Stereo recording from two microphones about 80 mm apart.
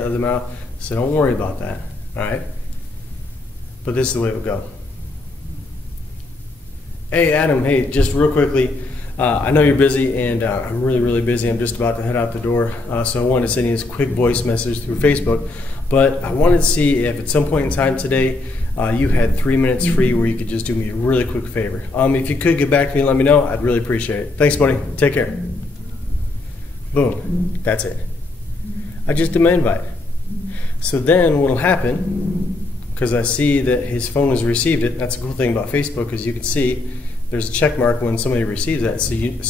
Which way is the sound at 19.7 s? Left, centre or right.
Centre.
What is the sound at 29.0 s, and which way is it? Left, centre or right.
A man's voice, centre.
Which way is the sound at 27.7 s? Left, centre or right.
Centre.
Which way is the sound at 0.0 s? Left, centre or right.
Left.